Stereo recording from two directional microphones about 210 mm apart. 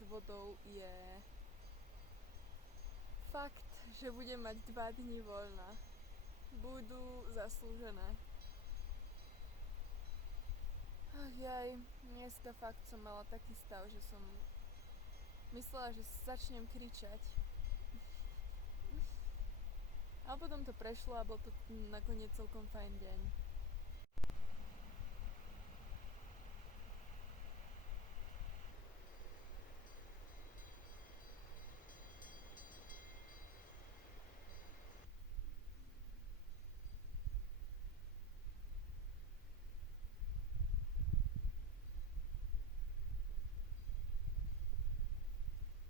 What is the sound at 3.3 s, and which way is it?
Speech, 15° right (ahead or behind).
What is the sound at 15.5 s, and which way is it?
Speech, 15° right (ahead or behind).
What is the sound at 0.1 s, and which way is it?
Speech, 15° right (ahead or behind).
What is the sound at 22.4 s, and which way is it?
Speech, 15° right (ahead or behind).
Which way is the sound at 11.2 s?
15° right (ahead or behind).